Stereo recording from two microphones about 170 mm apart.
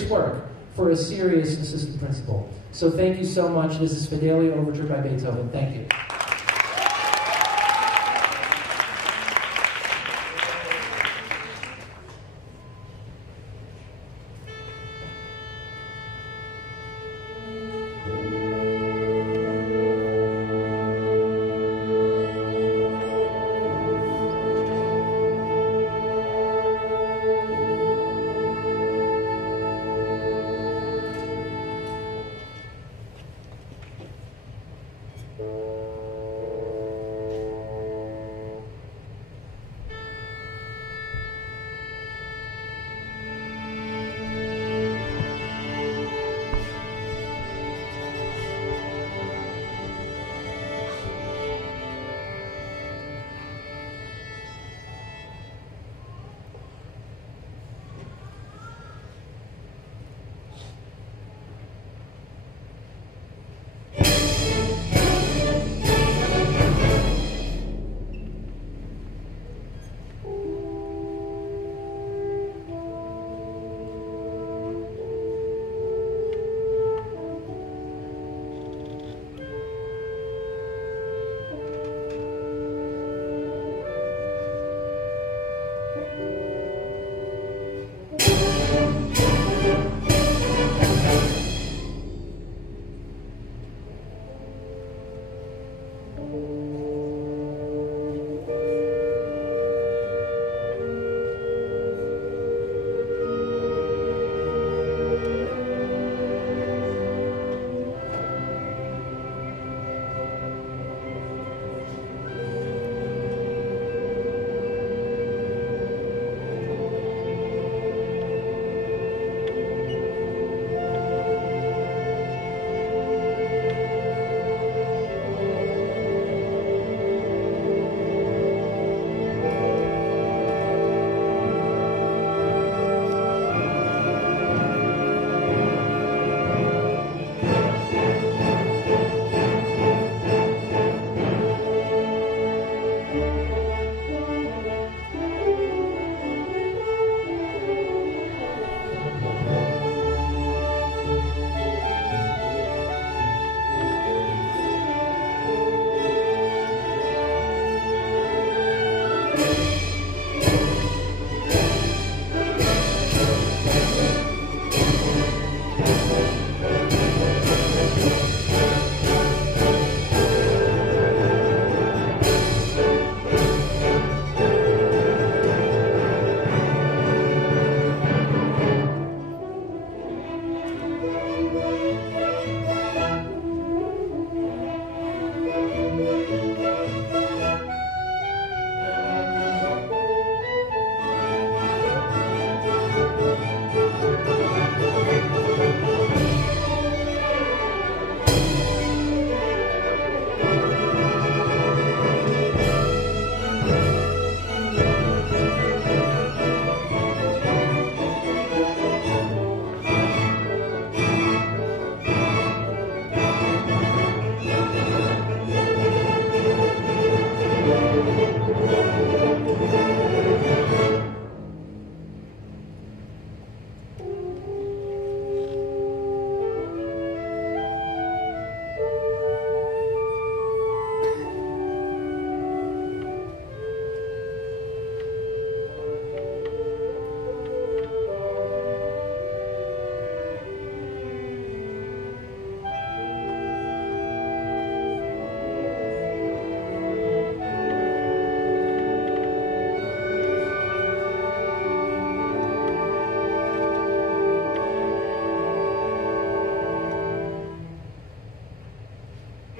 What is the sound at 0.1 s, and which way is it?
A man's voice, 45° right (ahead or behind).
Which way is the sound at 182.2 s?
45° right (ahead or behind).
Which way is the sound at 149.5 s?
45° right (ahead or behind).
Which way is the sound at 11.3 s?
50° right (ahead or behind).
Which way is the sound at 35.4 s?
55° right (ahead or behind).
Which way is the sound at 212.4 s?
50° right (ahead or behind).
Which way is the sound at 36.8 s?
50° right (ahead or behind).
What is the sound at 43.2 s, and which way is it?
Music, 50° right (ahead or behind).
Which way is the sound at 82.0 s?
60° right (ahead or behind).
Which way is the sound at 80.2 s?
45° right (ahead or behind).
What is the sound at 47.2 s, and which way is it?
Music, 45° right (ahead or behind).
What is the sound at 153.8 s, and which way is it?
Music, 45° right (ahead or behind).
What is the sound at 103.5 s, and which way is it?
Music, 45° right (ahead or behind).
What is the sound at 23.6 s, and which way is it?
Music, 50° right (ahead or behind).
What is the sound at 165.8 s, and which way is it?
Music, 55° right (ahead or behind).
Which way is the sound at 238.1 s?
35° right (ahead or behind).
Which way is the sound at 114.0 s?
50° right (ahead or behind).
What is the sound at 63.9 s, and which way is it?
Music, 55° right (ahead or behind).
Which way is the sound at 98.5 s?
40° right (ahead or behind).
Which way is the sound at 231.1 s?
50° right (ahead or behind).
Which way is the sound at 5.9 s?
50° right (ahead or behind).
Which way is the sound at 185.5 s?
45° right (ahead or behind).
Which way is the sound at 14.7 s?
50° right (ahead or behind).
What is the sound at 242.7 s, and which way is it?
Organ, 40° right (ahead or behind).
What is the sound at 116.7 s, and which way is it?
Music, 45° right (ahead or behind).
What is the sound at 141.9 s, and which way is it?
Music, 45° right (ahead or behind).